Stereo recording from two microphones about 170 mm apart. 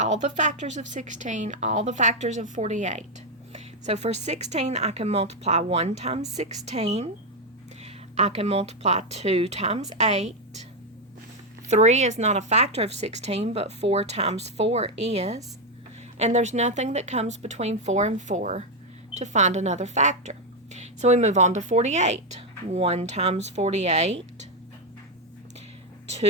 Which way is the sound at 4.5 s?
40° right (ahead or behind).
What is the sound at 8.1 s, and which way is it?
Speech, 40° right (ahead or behind).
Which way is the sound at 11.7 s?
40° right (ahead or behind).